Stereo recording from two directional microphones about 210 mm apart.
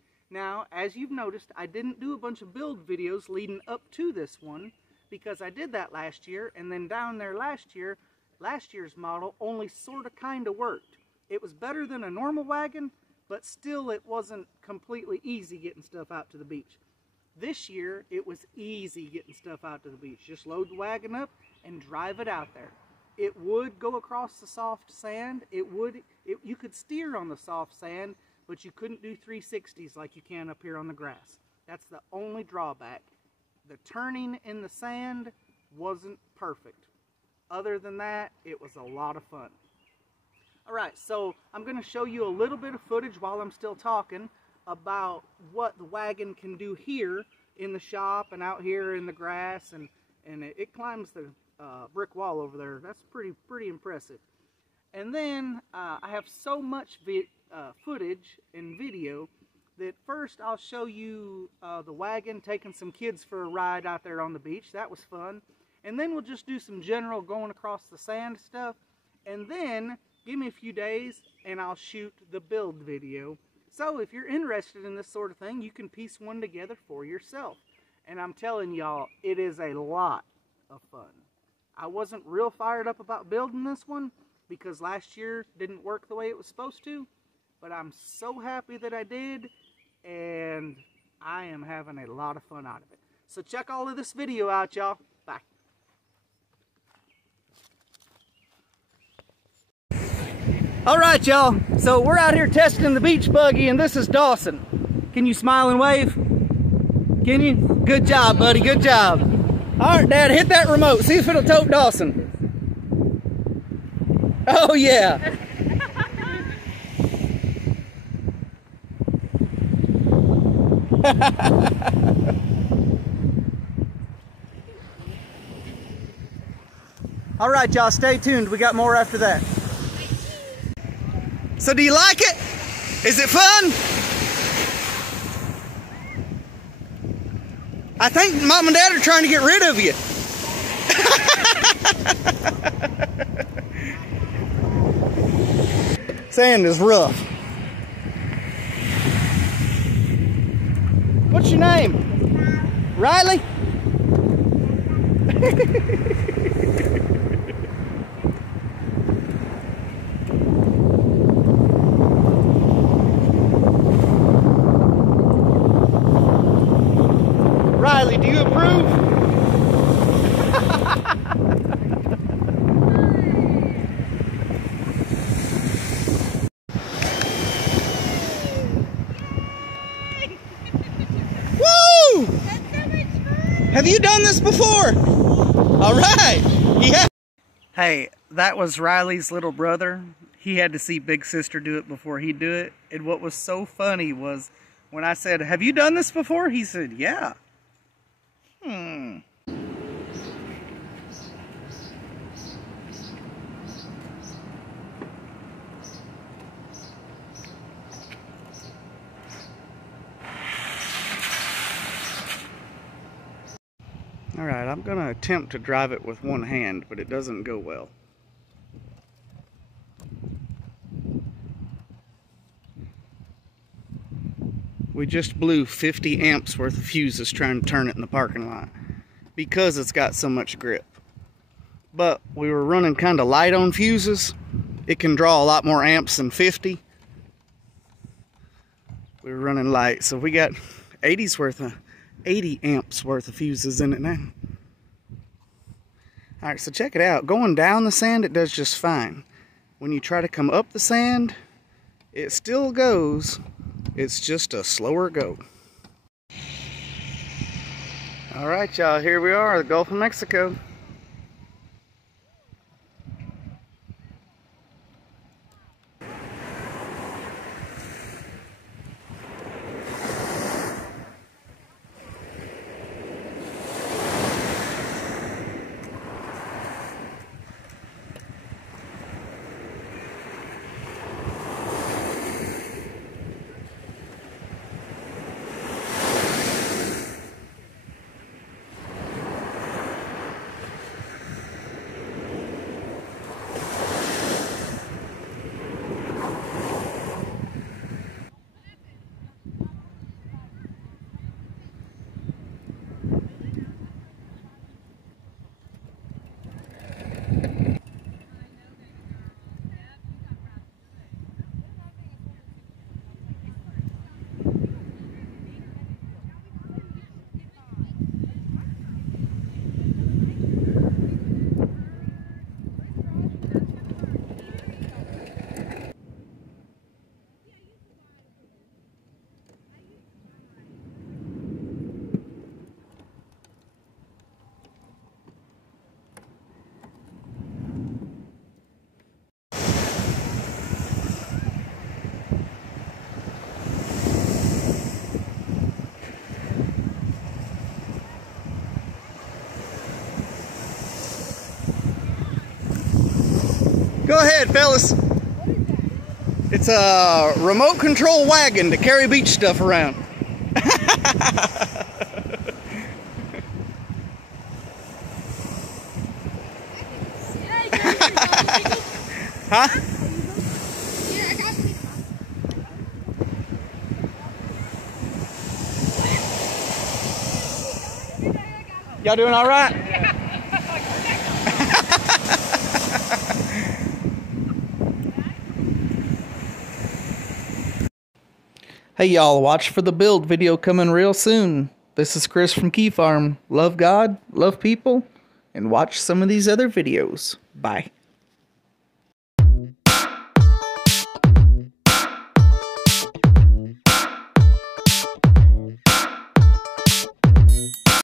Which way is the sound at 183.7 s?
5° right (ahead or behind).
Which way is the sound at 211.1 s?
5° left (ahead or behind).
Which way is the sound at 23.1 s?
Centre (ahead or behind).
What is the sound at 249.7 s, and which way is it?
Speech, 5° left (ahead or behind).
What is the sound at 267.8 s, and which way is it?
Waves, 50° left (ahead or behind).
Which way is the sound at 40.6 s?
Centre (ahead or behind).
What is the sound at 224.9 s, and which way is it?
Speech, centre (ahead or behind).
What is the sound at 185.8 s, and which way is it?
Speech, centre (ahead or behind).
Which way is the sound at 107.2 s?
5° right (ahead or behind).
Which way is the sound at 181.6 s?
5° right (ahead or behind).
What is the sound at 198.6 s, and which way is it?
Speech, centre (ahead or behind).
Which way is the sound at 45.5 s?
Centre (ahead or behind).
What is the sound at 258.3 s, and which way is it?
Speech, 5° right (ahead or behind).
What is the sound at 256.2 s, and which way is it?
Vehicle, 55° right (ahead or behind).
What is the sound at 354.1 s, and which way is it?
Vehicle, 5° right (ahead or behind).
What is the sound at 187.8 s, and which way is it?
Speech, 5° right (ahead or behind).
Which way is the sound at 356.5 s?
5° right (ahead or behind).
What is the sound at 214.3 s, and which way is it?
Speech, centre (ahead or behind).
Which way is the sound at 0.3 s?
5° right (ahead or behind).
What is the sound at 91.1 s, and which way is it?
Speech, 5° right (ahead or behind).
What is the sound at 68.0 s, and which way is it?
Speech, 5° right (ahead or behind).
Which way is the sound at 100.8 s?
Centre (ahead or behind).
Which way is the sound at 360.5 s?
Centre (ahead or behind).